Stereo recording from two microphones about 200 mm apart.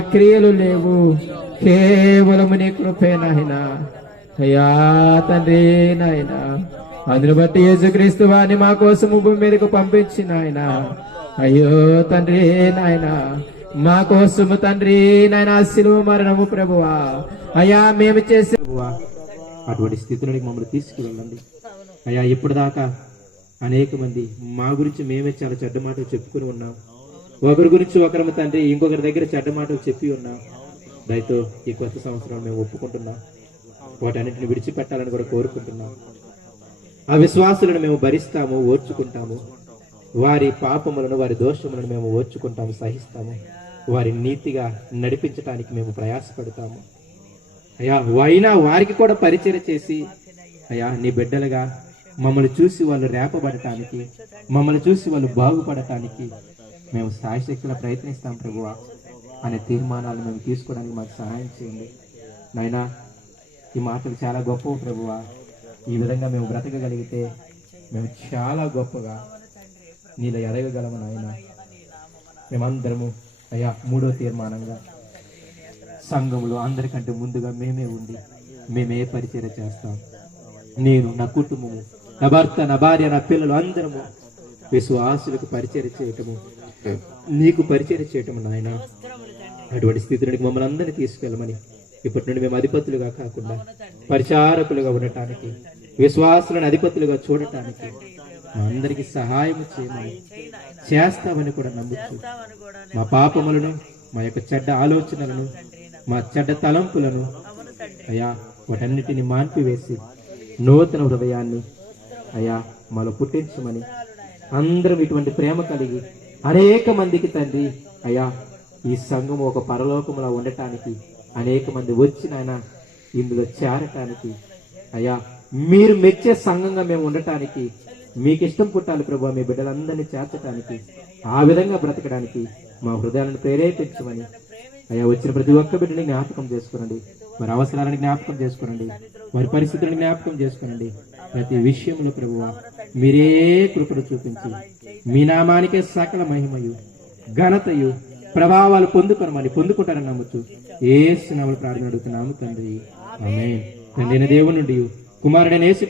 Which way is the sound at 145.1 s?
50° right (ahead or behind).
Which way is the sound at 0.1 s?
55° left (ahead or behind).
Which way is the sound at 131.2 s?
30° left (ahead or behind).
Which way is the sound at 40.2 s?
50° right (ahead or behind).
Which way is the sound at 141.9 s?
55° right (ahead or behind).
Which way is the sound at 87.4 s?
50° right (ahead or behind).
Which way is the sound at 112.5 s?
25° left (ahead or behind).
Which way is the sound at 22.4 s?
35° right (ahead or behind).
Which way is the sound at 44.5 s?
35° right (ahead or behind).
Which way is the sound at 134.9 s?
25° left (ahead or behind).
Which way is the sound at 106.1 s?
45° right (ahead or behind).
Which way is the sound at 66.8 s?
30° left (ahead or behind).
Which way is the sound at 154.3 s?
45° right (ahead or behind).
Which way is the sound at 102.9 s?
45° right (ahead or behind).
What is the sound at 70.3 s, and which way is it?
Speech, 35° left (ahead or behind).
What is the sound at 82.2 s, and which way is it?
A man's voice, 40° right (ahead or behind).